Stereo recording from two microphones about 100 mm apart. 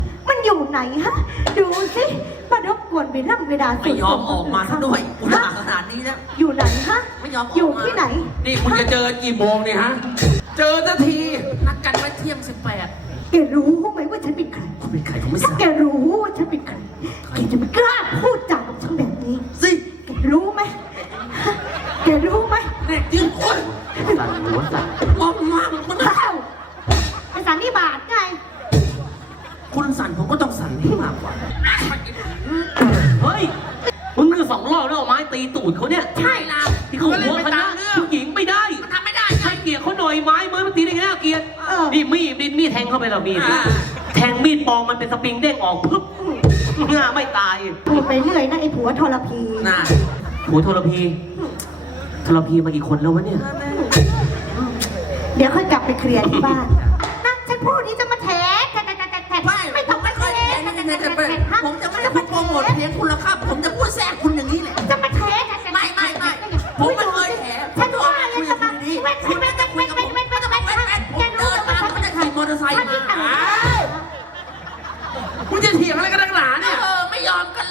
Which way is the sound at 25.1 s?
15° left (ahead or behind).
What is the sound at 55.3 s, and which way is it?
A woman's voice, 20° left (ahead or behind).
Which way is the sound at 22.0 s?
15° left (ahead or behind).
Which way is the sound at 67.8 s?
20° left (ahead or behind).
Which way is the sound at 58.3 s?
20° left (ahead or behind).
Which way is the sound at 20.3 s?
15° left (ahead or behind).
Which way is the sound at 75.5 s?
15° left (ahead or behind).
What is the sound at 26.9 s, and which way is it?
Music, 15° left (ahead or behind).